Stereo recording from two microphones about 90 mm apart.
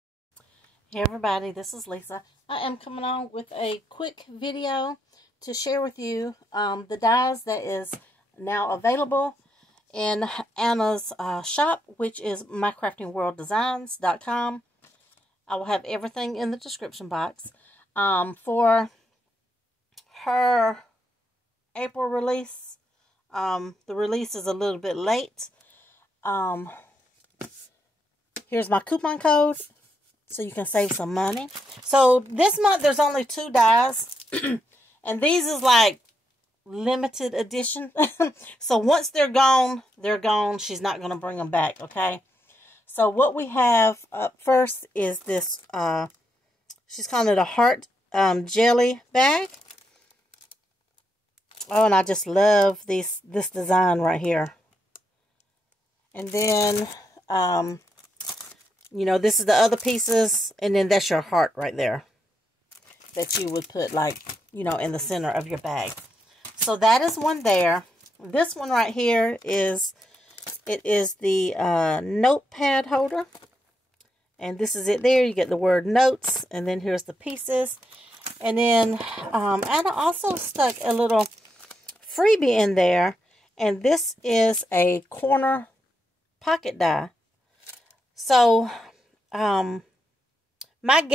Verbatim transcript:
Hey everybody, this is Lisa. I am coming on with a quick video to share with you um, the dies that is now available in Anna's uh, shop, which is my crafting world designs dot com. I will have everything in the description box. Um, for her April release, um, the release is a little bit late. Um, here's my coupon code, so you can save some money. So this month there's only two dies. And these is like limited edition. So once they're gone, they're gone. She's not going to bring them back, okay? So what we have up first is this, uh, she's calling it a heart um, jelly bag. Oh, and I just love these, this design right here. And then, um, you know, this is the other pieces, and then that's your heart right there that you would put, like, you know, in the center of your bag. So that is one there. This one right here is, it is the uh, notepad holder. And this is it there. You get the word notes, and then here's the pieces. And then um, Anna also stuck a little freebie in there. And this is a corner pocket die. So, um, my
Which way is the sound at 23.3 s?
5° left (ahead or behind).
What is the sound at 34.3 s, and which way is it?
Speech, 20° left (ahead or behind).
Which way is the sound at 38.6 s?
5° left (ahead or behind).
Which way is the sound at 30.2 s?
25° left (ahead or behind).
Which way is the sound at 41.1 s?
15° left (ahead or behind).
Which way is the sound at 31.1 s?
5° left (ahead or behind).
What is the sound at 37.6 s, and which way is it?
Speech, 20° left (ahead or behind).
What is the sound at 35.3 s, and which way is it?
Speech, centre (ahead or behind).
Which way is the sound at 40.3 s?
5° right (ahead or behind).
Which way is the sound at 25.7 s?
25° left (ahead or behind).